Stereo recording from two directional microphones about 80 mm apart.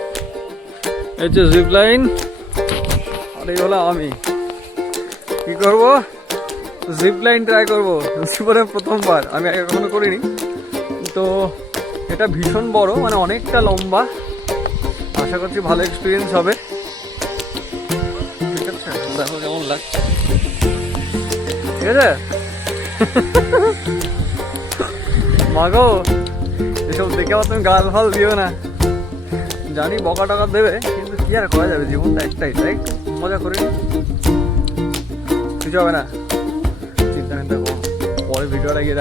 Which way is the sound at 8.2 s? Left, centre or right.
Right.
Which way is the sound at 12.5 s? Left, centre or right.
Right.